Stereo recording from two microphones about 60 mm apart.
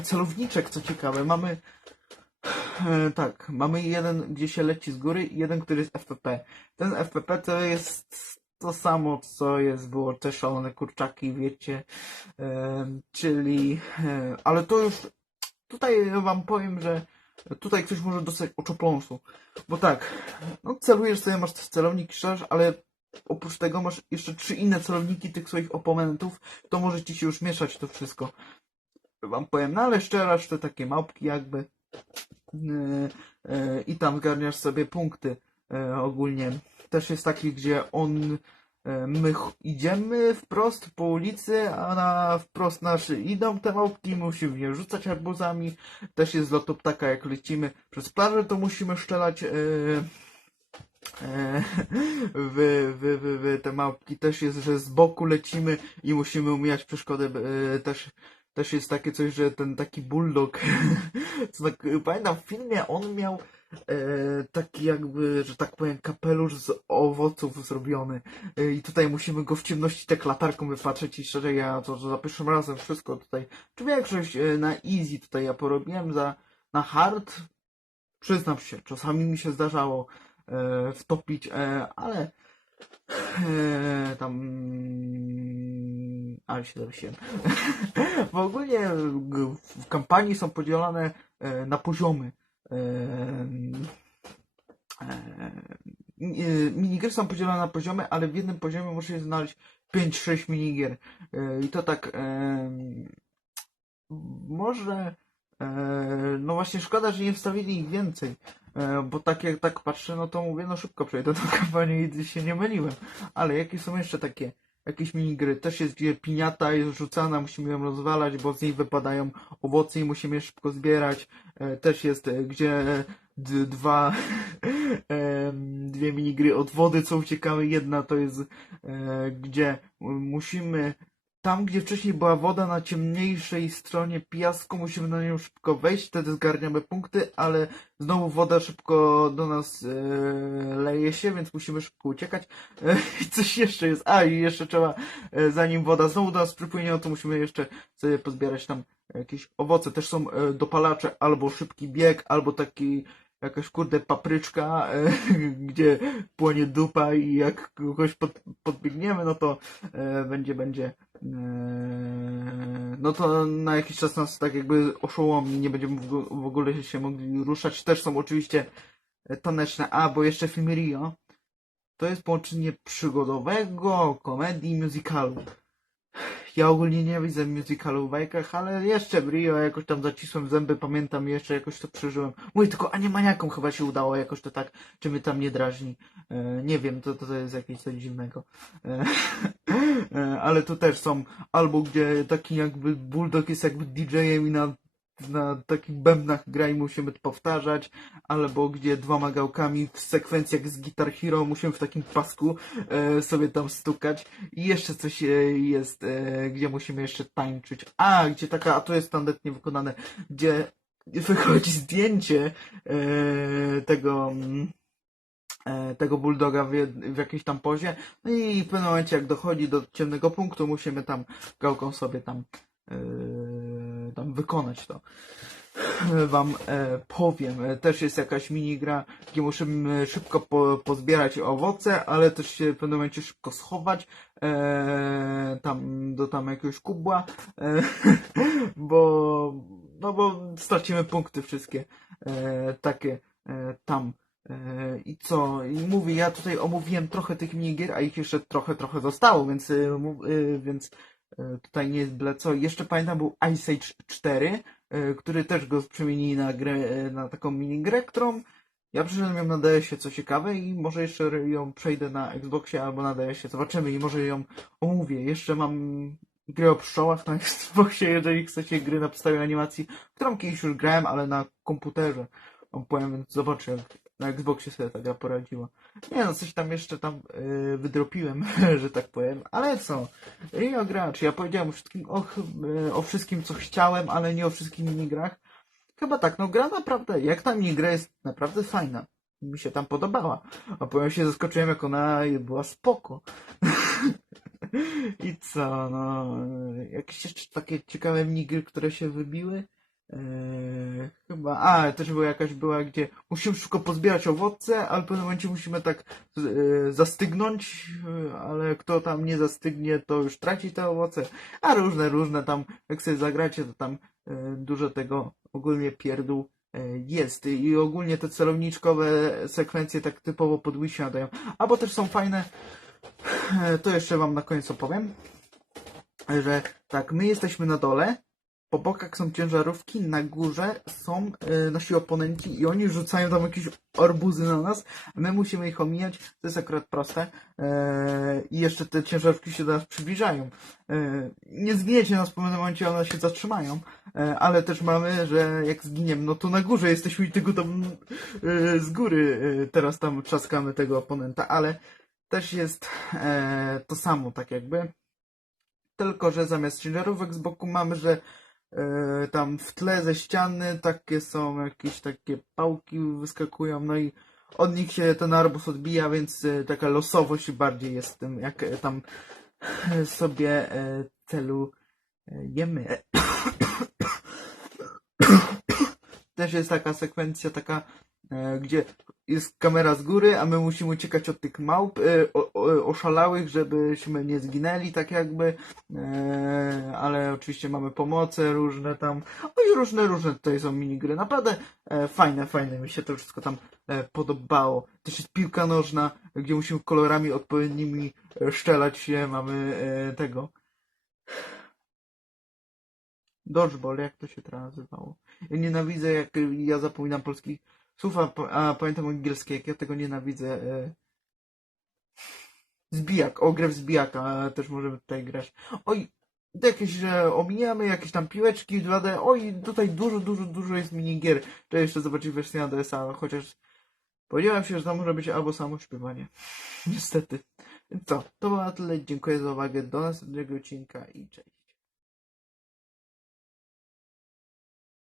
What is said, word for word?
Celowniczek, co ciekawe, mamy e, tak, mamy jeden, gdzie się leci z góry i jeden, który jest F P P. Ten F P P to jest to samo, co jest, było te szalone kurczaki, wiecie, e, czyli, e, ale to już, tutaj wam powiem, że tutaj ktoś może dostać oczopląsu, bo tak, no celujesz sobie, masz celownik, strzelasz, ale oprócz tego masz jeszcze trzy inne celowniki tych swoich oponentów, to może ci się już mieszać to wszystko. Wam powiem, no ale strzelasz te takie małpki jakby yy, yy, i tam zgarniasz sobie punkty yy, ogólnie. Też jest taki, gdzie on yy, my idziemy wprost po ulicy, a na wprost naszy idą te małpki, musimy je rzucać arbuzami. Też jest z lotu ptaka, jak lecimy przez plażę, to musimy strzelać yy, Wy, wy, wy, wy, te małpki. Też jest, że z boku lecimy i musimy umijać przeszkody. Też, też jest takie coś, że ten taki bulldog, co tak, pamiętam w filmie, on miał e, taki jakby, że tak powiem, kapelusz z owoców zrobiony. E, I tutaj musimy go w ciemności tak latarką wypatrzeć i szczerze ja to, to za pierwszym razem wszystko tutaj, czy większość e, na easy tutaj ja porobiłem, za, na hard przyznam się, czasami mi się zdarzało E, wtopić, e, ale e, tam ale się zawiesiłem. Bo ogólnie w kampanii są podzielone e, na poziomy. E, e, minigry są podzielone na poziomy, ale w jednym poziomie muszę znaleźć pięć sześć minigier. E, I to tak e, może e, no właśnie szkoda, że nie wstawili ich więcej. Bo tak jak tak patrzę, no to mówię, no szybko przejdę tą kampanię i się nie myliłem. Ale jakie są jeszcze takie jakieś minigry? Też jest, gdzie piniata jest rzucana, musimy ją rozwalać, bo z niej wypadają owoce i musimy je szybko zbierać. Też jest, gdzie dwa dwie minigry od wody, co uciekały. Jedna to jest, gdzie musimy tam, gdzie wcześniej była woda, na ciemniejszej stronie piasku, musimy na nią szybko wejść, wtedy zgarniamy punkty, ale znowu woda szybko do nas e, leje się, więc musimy szybko uciekać. E, I coś jeszcze jest. A, i jeszcze trzeba, e, zanim woda znowu do nas przypłynie, to musimy jeszcze sobie pozbierać tam jakieś owoce. Też są e, dopalacze, albo szybki bieg, albo taki jakaś kurde papryczka, e, gdzie płonie dupa i jak kogoś pod, podbiegniemy, no to e, będzie, będzie e, no to na jakiś czas nas tak jakby oszołomi, nie będziemy w, w ogóle się mogli ruszać. Też są oczywiście taneczne, a bo jeszcze film Rio to jest połączenie przygodowego, komedii i musicalu. Ja ogólnie nie widzę musicalu w bajkach, ale jeszcze w Rio jakoś tam zacisłem zęby, pamiętam, jeszcze jakoś to przeżyłem. Mówię, tylko Animaniakom chyba się udało jakoś to tak, czy mnie tam nie drażni. E, nie wiem, to, to jest jakieś coś dziwnego. E, e, ale tu też są, albo gdzie taki jakby bulldog jest jakby D J-em i na, na takich bębnach gra i musimy to powtarzać, albo gdzie dwoma gałkami w sekwencjach z Guitar Hero musimy w takim pasku e, sobie tam stukać i jeszcze coś e, jest, e, gdzie musimy jeszcze tańczyć. A, gdzie taka, a to jest standardnie wykonane, gdzie wychodzi zdjęcie e, tego e, tego bulldoga w, w jakiejś tam pozie, no i w pewnym momencie jak dochodzi do ciemnego punktu, musimy tam gałką sobie tam Yy, tam wykonać to. wam e, powiem. Też jest jakaś minigra, gdzie musimy szybko po, pozbierać owoce, ale też się w pewnym momencie szybko schować e, tam do tam jakiegoś kubła, e, bo no bo stracimy punkty wszystkie e, takie e, tam. I co? I mówię, ja tutaj omówiłem trochę tych minigier, a ich jeszcze trochę, trochę zostało, więc, więc tutaj nie jest byle co. Jeszcze pamiętam, był Ice Age cztery, który też go przemienili na grę, na taką minigrę, którą ja przyszedłem ją na D S ie, co ciekawe, i może jeszcze ją przejdę na Xboxie albo na D S ie, zobaczymy i może ją omówię. Jeszcze mam grę o pszczołach na Xboxie, jeżeli chcecie gry na podstawie animacji, którą kiedyś już grałem, ale na komputerze. On powiem, więc zobaczę, jak na Xboxie sobie ta gra poradziła. Nie no, coś tam jeszcze tam yy, wydropiłem, że tak powiem, ale co? Ja gracz, ja powiedziałem o wszystkim, o, yy, o wszystkim, co chciałem, ale nie o wszystkich minigrach. Chyba tak, no gra naprawdę, jak ta minigra jest naprawdę fajna. Mi się tam podobała. A powiem, się zaskoczyłem, jak ona była spoko. I co, no, jakieś jeszcze takie ciekawe minigry, które się wybiły? Eee, chyba, a też była jakaś była, gdzie musimy szybko pozbierać owoce, ale w pewnym momencie musimy tak e, zastygnąć, e, ale kto tam nie zastygnie, to już traci te owoce, a różne, różne tam, jak sobie zagracie, to tam e, dużo tego ogólnie pierdół e, jest i ogólnie te celowniczkowe sekwencje tak typowo pod Wii się nadają, albo też są fajne, e, to jeszcze wam na koniec opowiem, że tak, my jesteśmy na dole, po bokach są ciężarówki, na górze są y, nasi oponenci i oni rzucają tam jakieś arbuzy na nas, a my musimy ich omijać, to jest akurat proste y, i jeszcze te ciężarówki się do nas przybliżają. Y, nie zginiecie nas w pewnym momencie, one się zatrzymają, y, ale też mamy, że jak zginiemy, no to na górze jesteśmy i tylko tam y, z góry y, teraz tam trzaskamy tego oponenta, ale też jest y, to samo tak jakby, tylko że zamiast ciężarówek z boku mamy, że Yy, tam w tle ze ściany takie są jakieś takie pałki wyskakują, no i od nich się ten arbuz odbija, więc yy, taka losowość bardziej jest w tym, jak yy, tam yy, sobie yy, celujemy. Też jest taka sekwencja taka, yy, gdzie jest kamera z góry, a my musimy uciekać od tych małp yy, o, o, oszalałych, żebyśmy nie zginęli tak jakby, yy, ale oczywiście mamy pomoce różne tam, no i różne, różne tutaj są minigry, naprawdę yy, fajne, fajne, mi się to wszystko tam yy, podobało. Też jest piłka nożna, gdzie musimy kolorami odpowiednimi yy, szczelać się, mamy yy, tego dodgeball, jak to się teraz nazywało. Ja nienawidzę, jak ja zapominam polskich słów, a, a pamiętam angielskie, jak ja tego nienawidzę. E... Zbijak, o grę w zbijaka też możemy tutaj grać. Oj, jakieś, że omijamy, jakieś tam piłeczki dwa D. Oj, tutaj dużo, dużo, dużo jest minigier. Trzeba jeszcze zobaczyć wersję na D S a, chociaż spodziewałem się, że to może być albo samo śpiewanie. Niestety. Więc co, to było na tyle. Dziękuję za uwagę. Do następnego odcinka i cześć.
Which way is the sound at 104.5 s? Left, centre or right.
Left.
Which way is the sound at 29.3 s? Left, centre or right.
Left.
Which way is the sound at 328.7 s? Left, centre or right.
Left.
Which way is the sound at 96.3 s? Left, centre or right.
Left.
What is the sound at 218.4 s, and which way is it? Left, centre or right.
Speech, left.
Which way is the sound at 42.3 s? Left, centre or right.
Left.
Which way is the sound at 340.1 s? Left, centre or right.
Centre.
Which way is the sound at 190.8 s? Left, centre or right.
Left.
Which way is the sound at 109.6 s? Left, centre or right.
Left.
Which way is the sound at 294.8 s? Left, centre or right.
Centre.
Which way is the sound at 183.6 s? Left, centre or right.
Centre.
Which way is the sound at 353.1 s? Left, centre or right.
Left.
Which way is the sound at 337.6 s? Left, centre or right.
Left.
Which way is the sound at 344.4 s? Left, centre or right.
Left.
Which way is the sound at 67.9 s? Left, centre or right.
Left.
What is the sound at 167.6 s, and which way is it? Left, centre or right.
Speech, centre.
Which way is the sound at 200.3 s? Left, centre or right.
Left.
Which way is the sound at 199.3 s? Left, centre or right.
Left.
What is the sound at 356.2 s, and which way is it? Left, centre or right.
Speech, centre.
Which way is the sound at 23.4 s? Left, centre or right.
Left.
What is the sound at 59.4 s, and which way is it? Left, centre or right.
Speech, left.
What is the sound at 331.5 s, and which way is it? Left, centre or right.
Speech, left.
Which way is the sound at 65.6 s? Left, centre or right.
Left.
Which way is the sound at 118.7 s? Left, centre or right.
Left.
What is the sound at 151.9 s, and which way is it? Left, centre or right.
Speech, left.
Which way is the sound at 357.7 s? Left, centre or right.
Left.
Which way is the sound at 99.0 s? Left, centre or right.
Left.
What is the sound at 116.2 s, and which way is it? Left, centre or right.
Speech, left.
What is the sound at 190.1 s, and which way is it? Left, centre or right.
Speech, centre.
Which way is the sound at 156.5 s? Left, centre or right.
Left.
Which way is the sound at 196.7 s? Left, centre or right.
Left.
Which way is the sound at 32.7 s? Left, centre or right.
Left.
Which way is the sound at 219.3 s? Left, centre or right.
Left.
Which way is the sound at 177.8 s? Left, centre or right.
Left.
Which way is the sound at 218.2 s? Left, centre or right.
Left.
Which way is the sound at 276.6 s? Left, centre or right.
Centre.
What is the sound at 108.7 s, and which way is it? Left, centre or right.
Speech, left.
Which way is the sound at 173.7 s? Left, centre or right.
Left.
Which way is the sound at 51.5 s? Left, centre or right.
Left.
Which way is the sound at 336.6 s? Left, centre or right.
Left.